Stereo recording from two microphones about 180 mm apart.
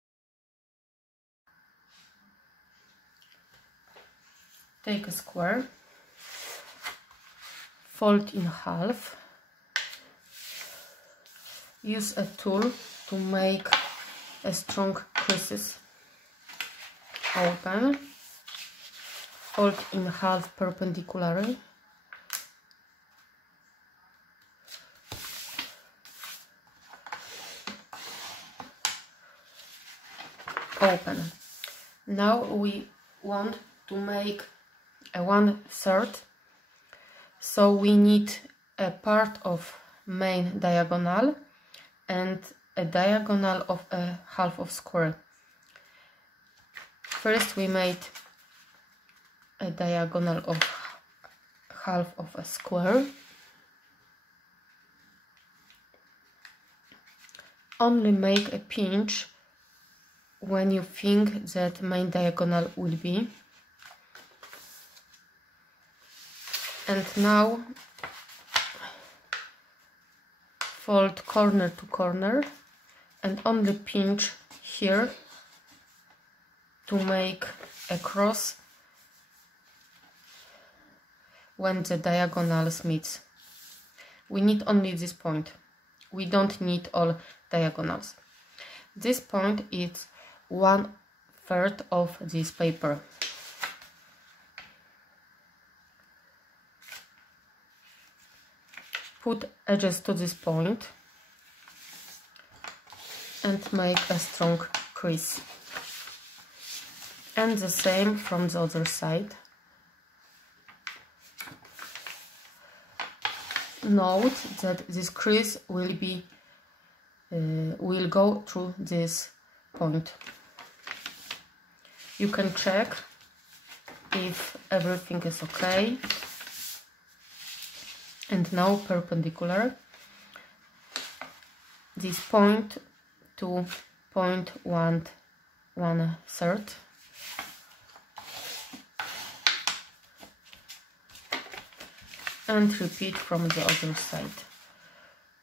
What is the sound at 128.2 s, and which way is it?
Speech, 5° left (ahead or behind).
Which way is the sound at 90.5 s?
20° left (ahead or behind).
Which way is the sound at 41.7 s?
5° left (ahead or behind).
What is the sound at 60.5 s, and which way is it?
Speech, 5° left (ahead or behind).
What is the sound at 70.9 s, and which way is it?
Speech, 5° left (ahead or behind).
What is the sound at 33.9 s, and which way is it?
Speech, 10° left (ahead or behind).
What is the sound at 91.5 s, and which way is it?
Speech, 5° left (ahead or behind).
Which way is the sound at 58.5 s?
5° left (ahead or behind).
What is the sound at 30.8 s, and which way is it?
Speech, 10° left (ahead or behind).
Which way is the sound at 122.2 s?
10° left (ahead or behind).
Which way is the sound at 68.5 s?
5° left (ahead or behind).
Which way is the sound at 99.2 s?
10° left (ahead or behind).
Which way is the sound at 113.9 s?
20° left (ahead or behind).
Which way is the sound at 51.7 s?
10° left (ahead or behind).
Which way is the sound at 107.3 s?
10° left (ahead or behind).